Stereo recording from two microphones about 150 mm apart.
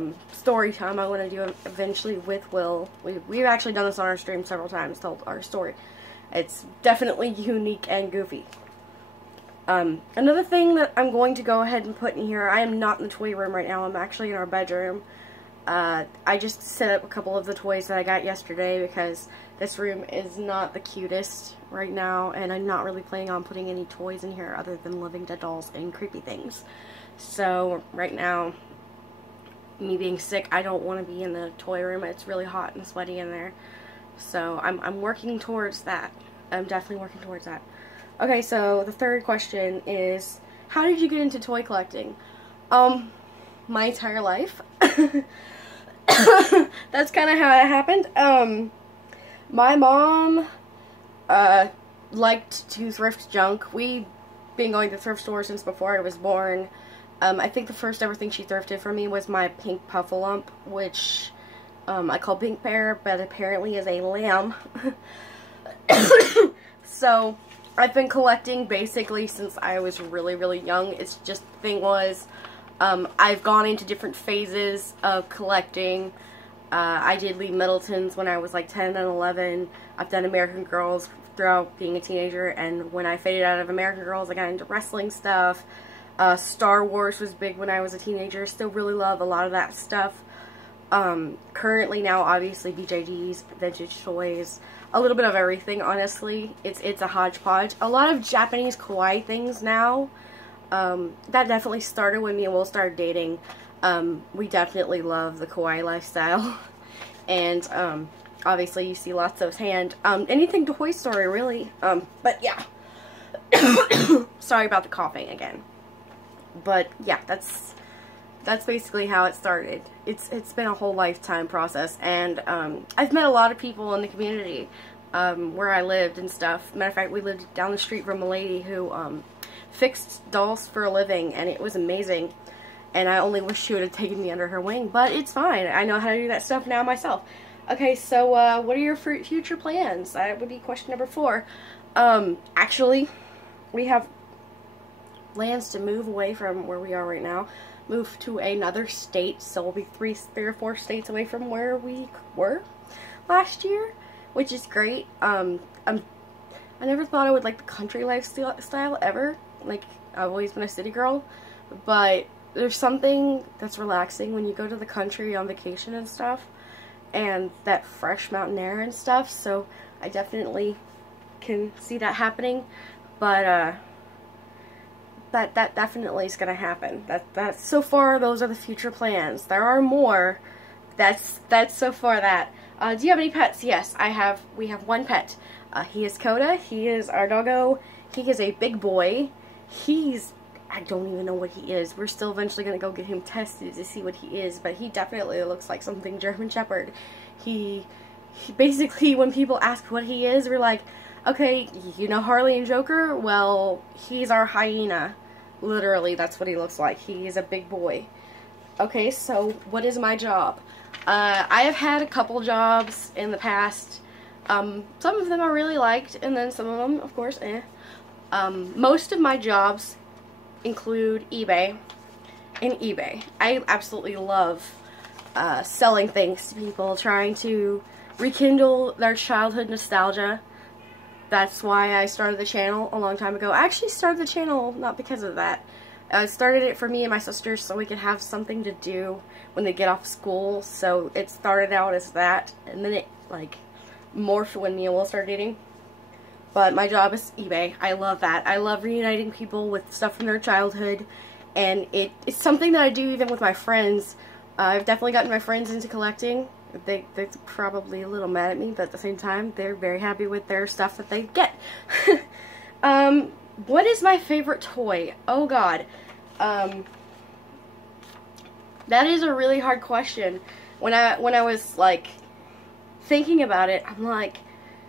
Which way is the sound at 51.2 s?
30° right (ahead or behind).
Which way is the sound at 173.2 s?
10° right (ahead or behind).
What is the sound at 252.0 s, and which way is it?
A woman's voice, 20° right (ahead or behind).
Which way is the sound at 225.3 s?
20° right (ahead or behind).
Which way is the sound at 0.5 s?
15° right (ahead or behind).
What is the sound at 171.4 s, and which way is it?
A woman's voice, centre (ahead or behind).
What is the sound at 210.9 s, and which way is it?
A woman's voice, 10° right (ahead or behind).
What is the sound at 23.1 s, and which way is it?
A woman's voice, 20° right (ahead or behind).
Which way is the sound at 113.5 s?
5° left (ahead or behind).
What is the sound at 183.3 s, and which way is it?
A woman's voice, 5° right (ahead or behind).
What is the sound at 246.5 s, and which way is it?
Speech, 20° right (ahead or behind).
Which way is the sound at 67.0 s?
20° right (ahead or behind).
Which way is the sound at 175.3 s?
15° right (ahead or behind).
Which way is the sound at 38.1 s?
25° right (ahead or behind).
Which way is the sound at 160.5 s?
20° right (ahead or behind).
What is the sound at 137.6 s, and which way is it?
A woman's voice, centre (ahead or behind).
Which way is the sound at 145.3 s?
25° right (ahead or behind).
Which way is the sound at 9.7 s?
15° right (ahead or behind).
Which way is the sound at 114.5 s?
Centre (ahead or behind).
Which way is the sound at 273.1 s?
5° right (ahead or behind).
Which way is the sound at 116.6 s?
20° right (ahead or behind).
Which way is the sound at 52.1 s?
25° right (ahead or behind).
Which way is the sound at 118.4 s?
15° right (ahead or behind).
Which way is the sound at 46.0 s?
Centre (ahead or behind).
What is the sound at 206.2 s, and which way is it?
A woman's voice, 25° right (ahead or behind).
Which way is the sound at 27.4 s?
Centre (ahead or behind).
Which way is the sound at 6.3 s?
15° right (ahead or behind).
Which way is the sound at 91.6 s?
15° right (ahead or behind).